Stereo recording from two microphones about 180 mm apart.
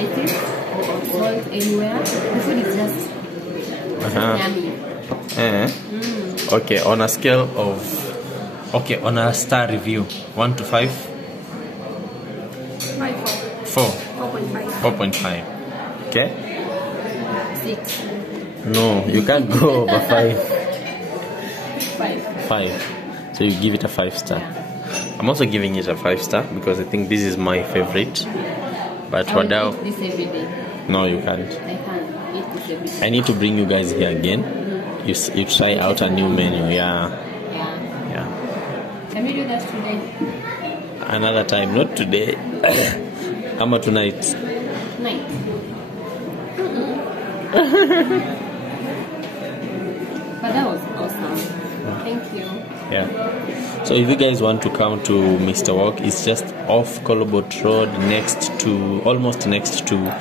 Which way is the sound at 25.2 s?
5° right (ahead or behind).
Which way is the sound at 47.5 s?
25° left (ahead or behind).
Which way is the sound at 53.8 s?
30° left (ahead or behind).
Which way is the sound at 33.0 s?
35° left (ahead or behind).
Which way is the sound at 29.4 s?
Centre (ahead or behind).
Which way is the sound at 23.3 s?
25° left (ahead or behind).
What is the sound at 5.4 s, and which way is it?
Speech, 10° left (ahead or behind).